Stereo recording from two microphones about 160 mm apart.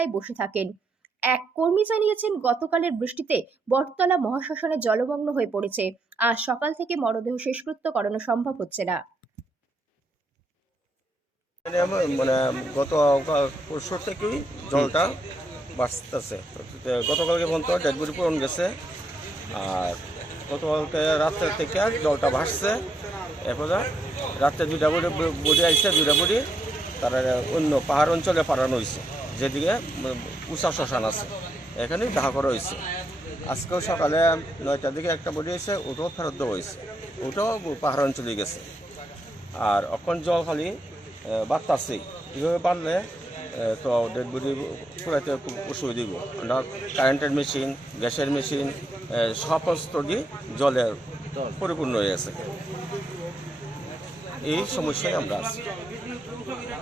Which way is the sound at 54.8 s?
10° left (ahead or behind).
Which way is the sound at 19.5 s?
5° left (ahead or behind).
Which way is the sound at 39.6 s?
5° left (ahead or behind).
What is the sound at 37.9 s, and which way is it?
A man's voice, 20° left (ahead or behind).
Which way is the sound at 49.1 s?
5° left (ahead or behind).